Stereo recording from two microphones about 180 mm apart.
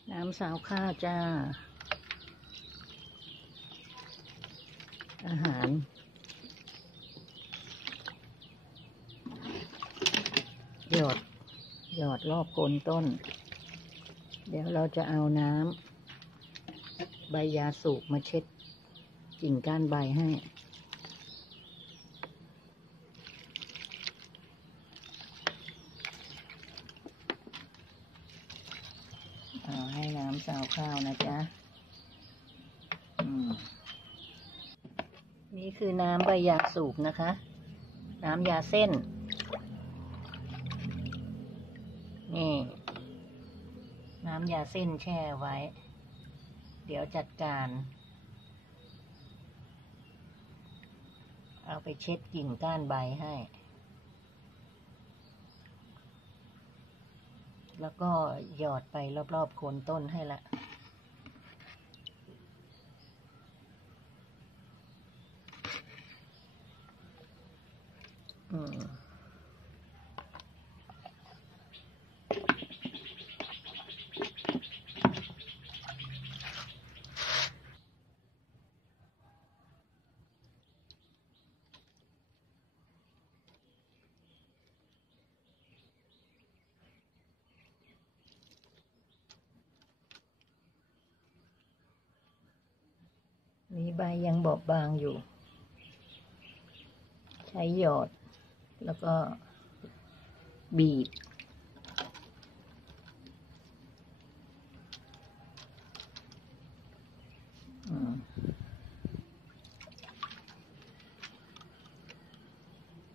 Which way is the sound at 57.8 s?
10° right (ahead or behind).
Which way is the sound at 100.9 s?
30° left (ahead or behind).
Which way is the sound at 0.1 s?
Centre (ahead or behind).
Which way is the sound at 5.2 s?
20° left (ahead or behind).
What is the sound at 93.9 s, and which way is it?
Speech, 10° left (ahead or behind).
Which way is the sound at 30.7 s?
10° left (ahead or behind).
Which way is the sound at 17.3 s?
25° left (ahead or behind).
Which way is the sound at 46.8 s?
10° right (ahead or behind).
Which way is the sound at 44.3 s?
10° right (ahead or behind).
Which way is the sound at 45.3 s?
10° right (ahead or behind).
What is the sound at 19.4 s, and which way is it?
Speech, 20° left (ahead or behind).